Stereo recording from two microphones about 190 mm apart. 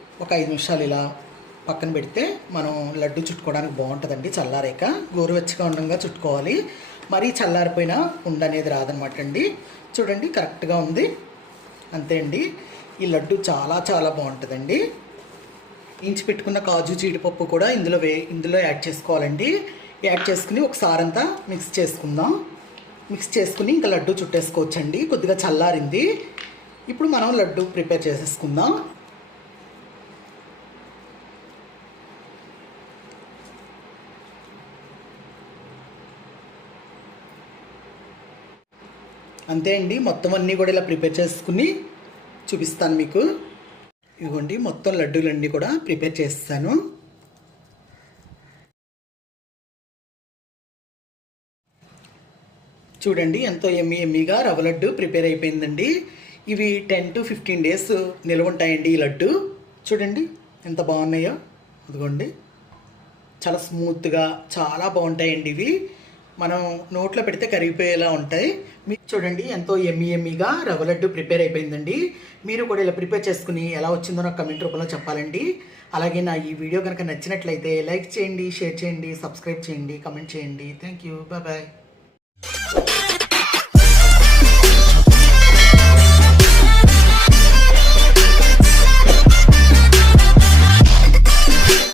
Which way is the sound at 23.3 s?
45° left (ahead or behind).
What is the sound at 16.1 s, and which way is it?
Speech, 60° left (ahead or behind).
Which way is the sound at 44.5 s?
55° left (ahead or behind).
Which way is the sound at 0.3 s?
55° left (ahead or behind).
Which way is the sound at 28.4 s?
55° left (ahead or behind).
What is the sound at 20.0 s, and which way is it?
Speech, 60° left (ahead or behind).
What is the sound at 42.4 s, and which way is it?
A woman's voice, 50° left (ahead or behind).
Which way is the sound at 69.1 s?
Centre (ahead or behind).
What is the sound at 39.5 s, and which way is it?
A woman's voice, 55° left (ahead or behind).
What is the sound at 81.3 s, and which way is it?
Speech, 5° left (ahead or behind).